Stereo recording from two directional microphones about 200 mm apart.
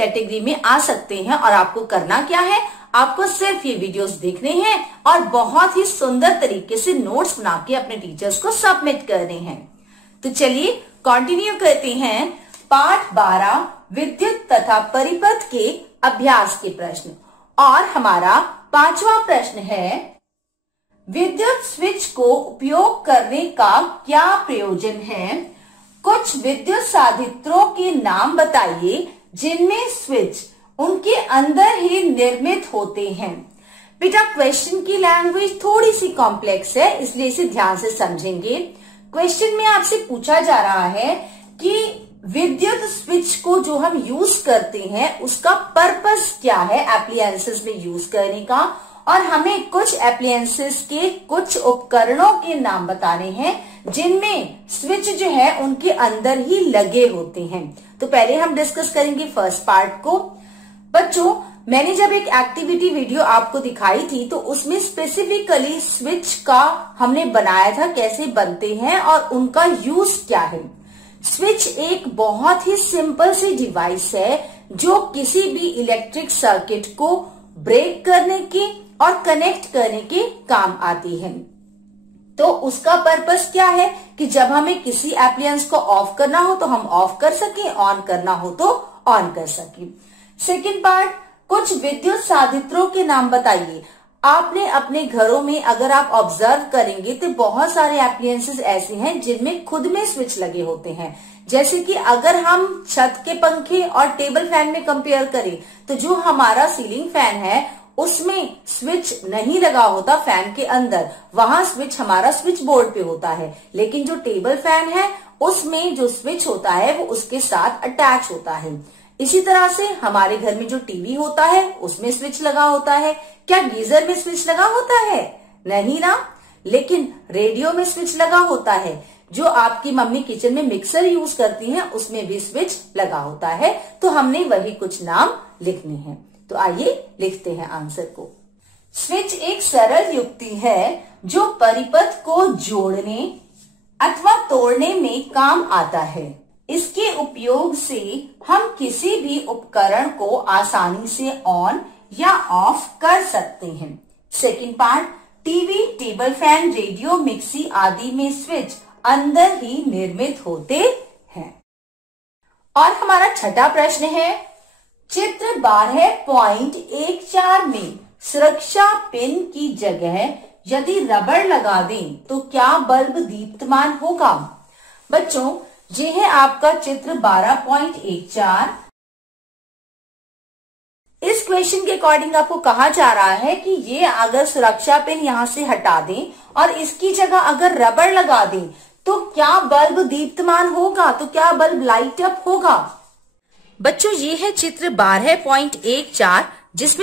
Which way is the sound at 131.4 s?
15° right (ahead or behind).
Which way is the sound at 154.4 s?
15° right (ahead or behind).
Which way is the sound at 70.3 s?
20° right (ahead or behind).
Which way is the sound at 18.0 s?
15° right (ahead or behind).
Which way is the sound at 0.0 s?
Centre (ahead or behind).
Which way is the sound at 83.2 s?
20° right (ahead or behind).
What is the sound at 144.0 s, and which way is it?
A woman's voice, 10° right (ahead or behind).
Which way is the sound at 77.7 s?
15° right (ahead or behind).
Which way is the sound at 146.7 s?
Centre (ahead or behind).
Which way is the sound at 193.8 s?
Centre (ahead or behind).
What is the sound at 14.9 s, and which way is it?
A woman's voice, 15° right (ahead or behind).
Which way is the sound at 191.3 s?
15° right (ahead or behind).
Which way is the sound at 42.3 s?
10° right (ahead or behind).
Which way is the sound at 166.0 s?
15° right (ahead or behind).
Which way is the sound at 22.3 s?
Centre (ahead or behind).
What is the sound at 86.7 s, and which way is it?
Speech, centre (ahead or behind).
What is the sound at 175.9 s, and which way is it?
A woman's voice, 20° right (ahead or behind).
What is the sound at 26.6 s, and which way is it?
A woman's voice, 10° right (ahead or behind).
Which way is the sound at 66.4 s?
15° right (ahead or behind).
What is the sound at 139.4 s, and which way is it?
Speech, 10° right (ahead or behind).